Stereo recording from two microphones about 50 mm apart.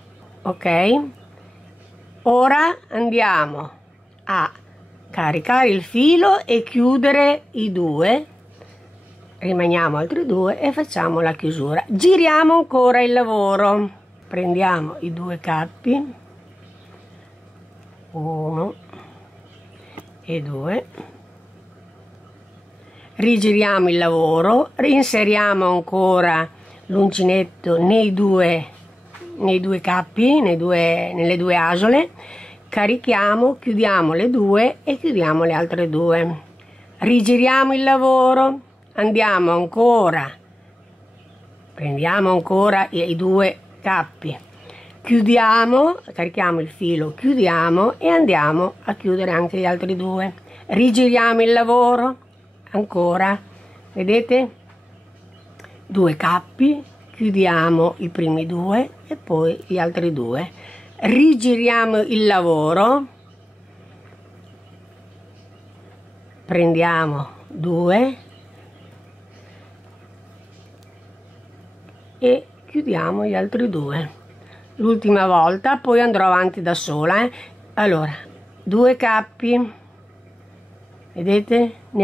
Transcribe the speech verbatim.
Ok, ora andiamo a caricare il filo e chiudere i due, rimaniamo altri due e facciamo la chiusura. Giriamo ancora il lavoro, prendiamo i due cappi, uno e due, rigiriamo il lavoro, reinseriamo ancora l'uncinetto nei due, nei due cappi, nei due, nelle due asole, carichiamo, chiudiamo le due e chiudiamo le altre due, rigiriamo il lavoro, andiamo ancora, prendiamo ancora i due cappi, chiudiamo, carichiamo il filo, chiudiamo e andiamo a chiudere anche gli altri due, rigiriamo il lavoro, ancora, vedete, due cappi, chiudiamo i primi due e poi gli altri due, rigiriamo il lavoro, prendiamo due e chiudiamo gli altri due l'ultima volta, poi andrò avanti da sola, eh. Allora, due cappi, vedete, ne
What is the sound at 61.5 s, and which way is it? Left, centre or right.
Speech, centre.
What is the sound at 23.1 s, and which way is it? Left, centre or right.
Speech, centre.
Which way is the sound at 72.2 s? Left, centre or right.
Centre.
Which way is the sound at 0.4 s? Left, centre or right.
Centre.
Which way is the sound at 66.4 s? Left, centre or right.
Centre.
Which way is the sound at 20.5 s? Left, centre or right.
Centre.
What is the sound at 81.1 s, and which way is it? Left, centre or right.
Speech, centre.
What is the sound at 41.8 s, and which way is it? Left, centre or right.
Speech, centre.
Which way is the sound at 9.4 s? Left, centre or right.
Centre.